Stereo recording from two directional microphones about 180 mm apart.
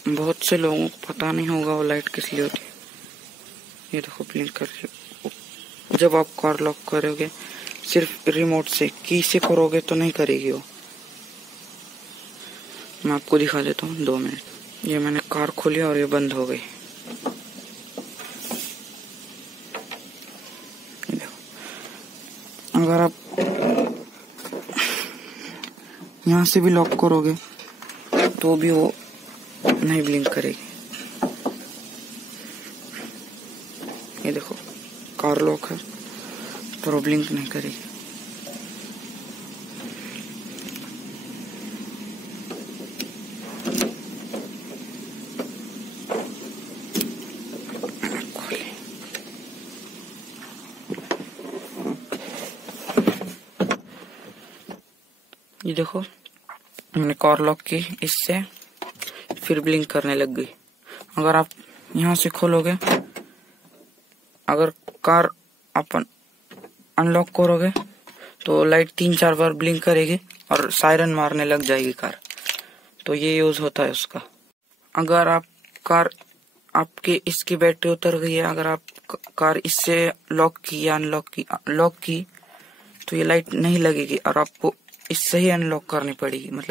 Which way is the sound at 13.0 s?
5° right (ahead or behind).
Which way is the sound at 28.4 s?
15° right (ahead or behind).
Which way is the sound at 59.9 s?
5° right (ahead or behind).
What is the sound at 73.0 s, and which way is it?
Speech, centre (ahead or behind).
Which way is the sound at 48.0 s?
Centre (ahead or behind).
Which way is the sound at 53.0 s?
Centre (ahead or behind).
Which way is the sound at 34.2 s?
5° right (ahead or behind).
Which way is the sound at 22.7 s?
15° right (ahead or behind).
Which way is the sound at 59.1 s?
5° right (ahead or behind).